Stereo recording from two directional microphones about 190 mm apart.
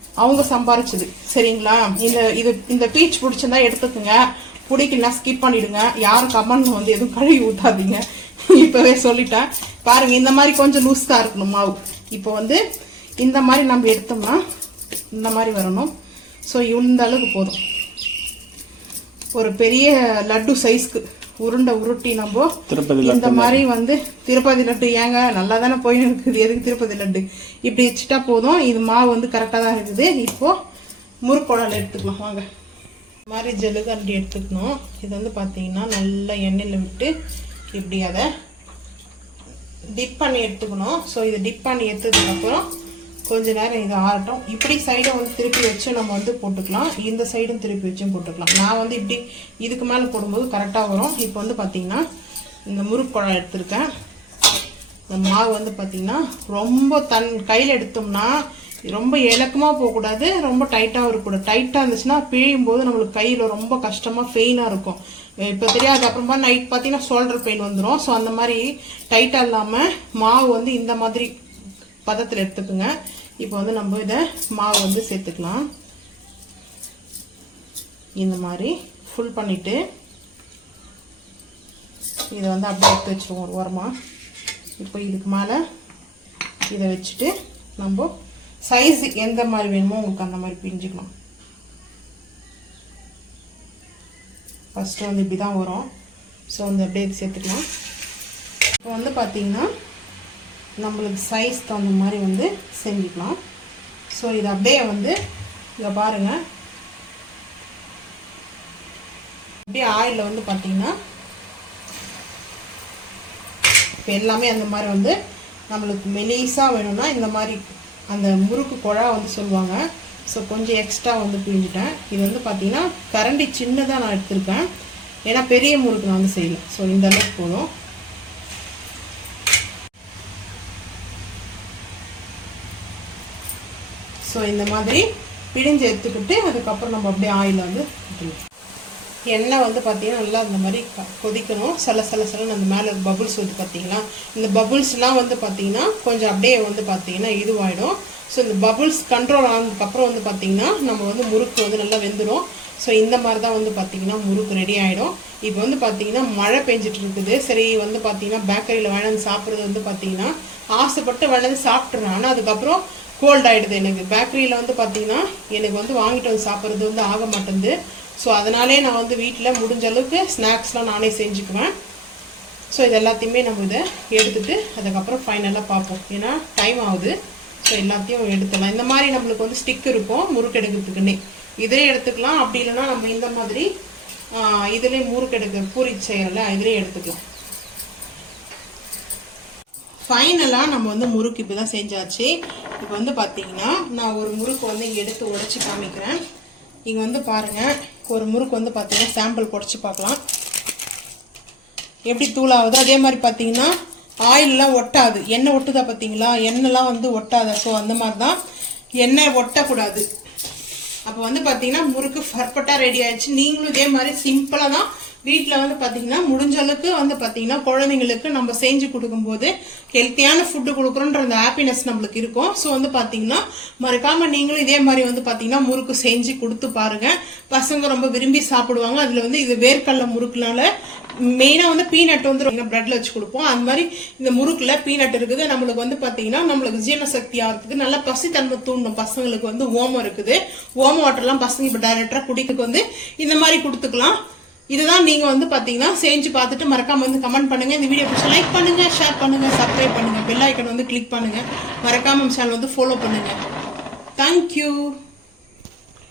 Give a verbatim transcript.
அவங்க சம்பாரிச்சது. சரிங்களா? இந்த இது இந்த பீச் பிடிச்சிருந்தா எடுத்துக்கோங்க, பிடிக்கலாம் ஸ்கிப் பண்ணிடுங்க. யாரும் கமெண்ட் வந்து எதுவும் கழுவி ஊத்தாதீங்க, இப்பவே சொல்லிட்டேன். பாருங்க, இந்த மாதிரி கொஞ்சம் லூஸ்தா இருக்கணும் மாவு. இப்போ வந்து இந்த மாதிரி நம்ம எடுத்தோம்னா இந்த மாதிரி வரணும். ஸோ இந்த அளவுக்கு போதும். ஒரு பெரிய லட்டு சைஸ்க்கு உருண்டை உருட்டி நம்ம இந்த மாதிரி வந்து திருப்பதி லட்டு, ஏங்க நல்லா தானே போயின்னு இருக்குது, எதுக்கு திருப்பதி லட்டு இப்படி வச்சுட்டா போதும். இது மாவு வந்து கரெக்டாக தான் இருக்குது. இப்போ முறுக்குழல் எடுத்துக்கலாம் வாங்க. இந்த மாதிரி ஜல்லுகண்டி எடுத்துக்கணும். இது வந்து பார்த்தீங்கன்னா நல்லா எண்ணெயில் விட்டு இப்படி அதை டிப் பண்ணி எடுத்துக்கணும். ஸோ இதை டிப் பண்ணி எடுத்ததுக்கப்புறம் கொஞ்ச நேரம் இதை ஆறட்டும். இப்படி சைடை வந்து திருப்பி வச்சு நம்ம வந்து போட்டுக்கலாம், இந்த சைடும் திருப்பி வச்சும் போட்டுக்கலாம். நான் வந்து இப்படி இதுக்கு மேலே போடும்போது கரெக்டாக வரும். இப்போ வந்து பார்த்தீங்கன்னா இந்த முறுக்குழல் எடுத்துருக்கேன். இந்த மாவு வந்து பார்த்தீங்கன்னா ரொம்ப தன் கையில் எடுத்தோம்னா ரொம்ப இலக்கமாக போகக்கூடாது, ரொம்ப டைட்டாக இருக்கக்கூடாது. டைட்டாக இருந்துச்சுன்னா பிழியும் போது நம்மளுக்கு கையில் ரொம்ப கஷ்டமாக பெயினாக இருக்கும். இப்போ தெரியாது, அப்புறமா நைட் பார்த்தீங்கன்னா ஷோல்டர் பெயின் வந்துடும். ஸோ அந்த மாதிரி டைட்டாக இல்லாமல் மாவு வந்து இந்த மாதிரி பதத்தில் எடுத்துக்குங்க. இப்போ வந்து நம்ம இதை மாவு வந்து சேர்த்துக்கலாம். இந்த மாதிரி ஃபுல் பண்ணிவிட்டு இதை வந்து அப்படியே எடுத்து வச்சுருவோம் ஒரு ஓரமாக. இப்போ இதுக்கு மேலே இதை வச்சுட்டு நம்ம சைஸ் எந்த மாதிரி வேணுமோ உங்களுக்கு அந்த மாதிரி பிரிஞ்சுக்கலாம். ஃபஸ்ட்டு வந்து இப்படி தான் வரும். ஸோ வந்து அப்படியே சேர்த்துக்கலாம். இப்போ வந்து பார்த்தீங்கன்னா நம்மளுக்கு சைஸ் தகுந்த மாதிரி வந்து செஞ்சுக்கலாம். ஸோ இது அப்படியே வந்து இதை பாருங்கள், அப்படியே ஆயிலில் வந்து பார்த்தீங்கன்னா இப்போ எல்லாமே அந்த மாதிரி வந்து நம்மளுக்கு மெலிசாக வேணும்னா இந்த மாதிரி அந்த முறுக்கு குழா வந்து சொல்லுவாங்க. ஸோ கொஞ்சம் எக்ஸ்ட்ரா வந்து பிழிஞ்சிட்டேன். இது வந்து பார்த்தீங்கன்னா கரண்டி சின்னதாக நான் எடுத்திருக்கேன், ஏன்னா பெரிய முறுக்கு நான் வந்து செய்யலை. ஸோ இந்த அளவுக்கு போதும். ஸோ இந்த மாதிரி பிழிஞ்சு எடுத்துக்கிட்டு அதுக்கப்புறம் நம்ம அப்படியே ஆயில் வந்து விட்டுருவோம். எண்ணெய் வந்து பார்த்தீங்கன்னா நல்லா இந்த மாதிரி கொதிக்கணும். சில சில சிலன்னு அந்த மேலே பபுள்ஸ் வந்து பார்த்தீங்கன்னா இந்த பபுள்ஸ்லாம் வந்து பார்த்தீங்கன்னா கொஞ்சம் அப்படியே வந்து பார்த்தீங்கன்னா இதுவாகிடும். ஸோ இந்த பபுள்ஸ் கண்ட்ரோல் ஆனதுக்கப்புறம் வந்து பார்த்தீங்கன்னா நம்ம வந்து முறுக்கு வந்து நல்லா வெந்துடும். ஸோ இந்த மாதிரி தான் வந்து பார்த்தீங்கன்னா முறுக்கு ரெடி ஆகிடும். இப்போ வந்து பார்த்தீங்கன்னா மழை பெஞ்சிட்டு இருக்குது. சரி வந்து பார்த்தீங்கன்னா பேக்கரியில் வேணாந்து சாப்பிட்றது வந்து பார்த்தீங்கன்னா ஆசைப்பட்டு வேணாந்து சாப்பிட்றேன். ஆனால் அதுக்கப்புறம் கோல்ட் ஆகிடுது எனக்கு. பேக்கரியில் வந்து பார்த்தீங்கன்னா எனக்கு வந்து வாங்கிட்டு வந்து சாப்பிட்றது வந்து ஆக மாட்டேங்குது. ஸோ அதனாலே நான் வந்து வீட்டில் முடிஞ்ச அளவுக்கு ஸ்நாக்ஸ்லாம் நானே செஞ்சுக்குவேன். ஸோ இது எல்லாத்தையுமே நம்ம இதை எடுத்துகிட்டு அதுக்கப்புறம் ஃபைனலாக பார்ப்போம், ஏன்னா டைம் ஆகுது. ஸோ எல்லாத்தையும் எடுத்துடலாம். இந்த மாதிரி நம்மளுக்கு வந்து ஸ்டிக் இருக்கும் முறுக்கு எடுக்கிறதுக்குன்னே, இதே எடுத்துக்கலாம். அப்படி இல்லைன்னா நம்ம இந்த மாதிரி இதுலேயே முறுக்கு எடுக்க பூரி செய்யறல இதுலேயே எடுத்துக்கலாம். ஃபைனலாக நம்ம வந்து முறுக்கு இப்போ தான் செஞ்சாச்சு. இப்போ வந்து பார்த்தீங்கன்னா நான் ஒரு முறுக்கு வந்து இங்கே எடுத்து உடைச்சி காமிக்கிறேன். இங்கே வந்து பாருங்கள், ஒரு முறுக்கு வந்து பார்த்தீங்கன்னா சாம்பிள் உடைச்சி பார்க்கலாம் எப்படி தூளாகுது. அதே மாதிரி பார்த்தீங்கன்னா ஆயிலெலாம் ஒட்டாது, எண்ணெய் ஒட்டுதா பார்த்தீங்களா, எண்ணெய்லாம் வந்து ஒட்டாத. ஸோ அந்த மாதிரி தான், எண்ணெய் ஒட்டக்கூடாது. அப்போ வந்து பார்த்தீங்கன்னா முறுக்கு பர்ஃபெக்டாக ரெடி ஆயிடுச்சு. நீங்களும் இதே மாதிரி சிம்பிளாக தான் வீட்டில் வந்து பார்த்தீங்கன்னா முடிஞ்ச அளவுக்கு வந்து பார்த்தீங்கன்னா குழந்தைங்களுக்கு நம்ம செஞ்சு கொடுக்கும்போது ஹெல்த்தியான ஃபுட்டு கொடுக்குறோன்ற அந்த ஹாப்பினஸ் நம்மளுக்கு இருக்கும். ஸோ வந்து பார்த்தீங்கன்னா மறக்காமல் நீங்களும் இதே மாதிரி வந்து பார்த்தீங்கன்னா முறுக்கு செஞ்சு கொடுத்து பாருங்கள். பசங்க ரொம்ப விரும்பி சாப்பிடுவாங்க. அதில் வந்து இது வேர்க்கடலை முறுக்குனால மெயினாக வந்து பீனட் வந்து பிரெட்ல வச்சு கொடுப்போம். அந்த மாதிரி இந்த முறுக்குல பீனட் இருக்குது. நம்மளுக்கு வந்து பார்த்தீங்கன்னா நம்மளுக்கு ஜீரண சக்தி ஆகிறதுக்கு நல்லா பசித்தன்மை தூண்டணும். பசங்களுக்கு வந்து ஓமம் இருக்குது, ஓம வாட்டர்லாம் பசங்க இப்போ டைரக்டாக குடிக்கிறதுக்கு வந்து இந்த மாதிரி கொடுத்துக்கலாம். இதுதான் நீங்க வந்து பாத்தீங்கன்னா செஞ்சு பார்த்துட்டு மறக்காம வந்து கமெண்ட் பண்ணுங்க. இந்த வீடியோ பிடிச்சா லைக் பண்ணுங்க, ஷேர் பண்ணுங்க, சப்ஸ்கிரைப் பண்ணுங்க, பெல் ஐக்கன் வந்து கிளிக் பண்ணுங்க, மறக்காம சேனல் வந்து ஃபாலோ பண்ணுங்க. தேங்க்யூ.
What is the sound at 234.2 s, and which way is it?
A woman's voice, 40° left (ahead or behind).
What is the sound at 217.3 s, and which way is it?
A woman's voice, 35° left (ahead or behind).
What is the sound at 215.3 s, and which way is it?
A woman's voice, 50° left (ahead or behind).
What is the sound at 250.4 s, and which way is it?
A woman's voice, 40° left (ahead or behind).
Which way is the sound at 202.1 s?
40° left (ahead or behind).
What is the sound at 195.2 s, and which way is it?
Speech, 55° left (ahead or behind).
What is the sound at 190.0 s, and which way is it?
A woman's voice, 50° left (ahead or behind).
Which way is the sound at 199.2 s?
45° left (ahead or behind).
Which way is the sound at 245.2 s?
40° left (ahead or behind).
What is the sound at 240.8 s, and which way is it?
A woman's voice, 40° left (ahead or behind).